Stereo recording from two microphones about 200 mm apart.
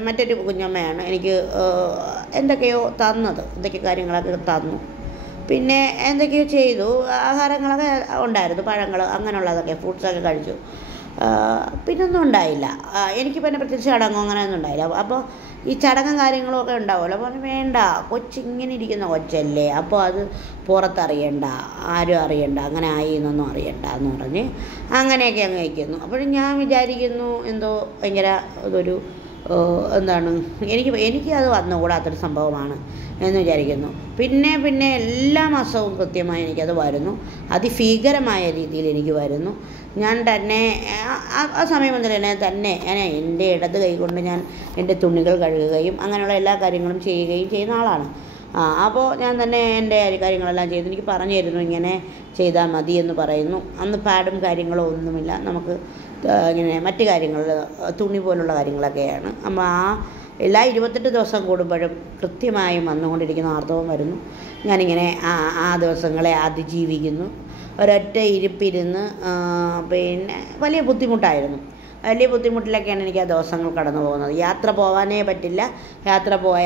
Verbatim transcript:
മറ്റൊരു കുഞ്ഞമ്മയാണ് എനിക്ക് എന്തൊക്കെയോ തന്നത്, എന്തൊക്കെ കാര്യങ്ങളൊക്കെ തന്നു. പിന്നെ എന്തൊക്കെയോ ചെയ്തു, ആഹാരങ്ങളൊക്കെ ഉണ്ടായിരുന്നു, പഴങ്ങൾ അങ്ങനെയുള്ളതൊക്കെ ഫ്രൂട്ട്സൊക്കെ കഴിച്ചു. പിന്നൊന്നും ഉണ്ടായില്ല. എനിക്ക് പിന്നെ പ്രത്യേകിച്ച് ചടങ്ങോ അങ്ങനെയൊന്നും ഉണ്ടായില്ല. അപ്പോൾ ഈ ചടങ്ങും കാര്യങ്ങളും ഒക്കെ ഉണ്ടാവുമല്ലോ. അപ്പോൾ വേണ്ട, കൊച്ചിങ്ങനെ ഇരിക്കുന്ന കൊച്ചല്ലേ, അപ്പോൾ അത് പുറത്തറിയണ്ട, ആരും അറിയണ്ട, അങ്ങനെ ആയി എന്നൊന്നും അറിയണ്ട എന്ന് പറഞ്ഞ് അങ്ങനെയൊക്കെ അങ്ങ് വയ്ക്കുന്നു. അപ്പോഴും ഞാൻ വിചാരിക്കുന്നു എന്തോ ഭയങ്കര ഇതൊരു എന്താണ് എനിക്ക് എനിക്ക് അത് വന്നുകൂടാത്തൊരു സംഭവമാണ് എന്ന് വിചാരിക്കുന്നു. പിന്നെ പിന്നെ എല്ലാ മാസവും കൃത്യമായി എനിക്കത് വരുന്നു, അതിഭീകരമായ രീതിയിൽ എനിക്ക് വരുന്നു. ഞാൻ തന്നെ ആ സമയം മുതൽ തന്നെ തന്നെ എൻ്റെ ഇടത് കൈ കൊണ്ട് ഞാൻ എൻ്റെ തുണികൾ കഴുകുകയും അങ്ങനെയുള്ള എല്ലാ കാര്യങ്ങളും ചെയ്യുകയും ചെയ്യുന്ന ആളാണ്. അപ്പോൾ ഞാൻ തന്നെ എൻ്റെ കാര്യങ്ങളെല്ലാം ചെയ്തു. എനിക്ക് പറഞ്ഞു തരുന്നു ഇങ്ങനെ ചെയ്താൽ മതി എന്ന് പറയുന്നു. അന്ന് പാഡും കാര്യങ്ങളോ ഒന്നുമില്ല, നമുക്ക് ഇങ്ങനെ മറ്റു കാര്യങ്ങൾ തുണി പോലുള്ള കാര്യങ്ങളൊക്കെയാണ്. അപ്പോൾ ആ എല്ലാ ഇരുപത്തെട്ട് ദിവസം കൂടുമ്പോഴും കൃത്യമായും വന്നുകൊണ്ടിരിക്കുന്ന ആർത്തവം വരുന്നു. ഞാനിങ്ങനെ ആ ആ ദിവസങ്ങളെ അതിജീവിക്കുന്നു. ഒരൊറ്റ ഇരിപ്പിരുന്ന് പിന്നെ വലിയ ബുദ്ധിമുട്ടായിരുന്നു. വലിയ ബുദ്ധിമുട്ടിലൊക്കെയാണ് എനിക്ക് ആ ദിവസങ്ങൾ കടന്നു പോകുന്നത്. യാത്ര പോകാനേ പറ്റില്ല. യാത്ര പോയ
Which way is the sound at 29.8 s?
10° right (ahead or behind).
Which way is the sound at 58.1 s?
10° right (ahead or behind).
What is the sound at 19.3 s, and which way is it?
A woman's voice, 10° right (ahead or behind).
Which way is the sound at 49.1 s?
10° right (ahead or behind).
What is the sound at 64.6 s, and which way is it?
A woman's voice, 10° right (ahead or behind).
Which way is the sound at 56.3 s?
10° right (ahead or behind).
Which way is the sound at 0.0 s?
10° right (ahead or behind).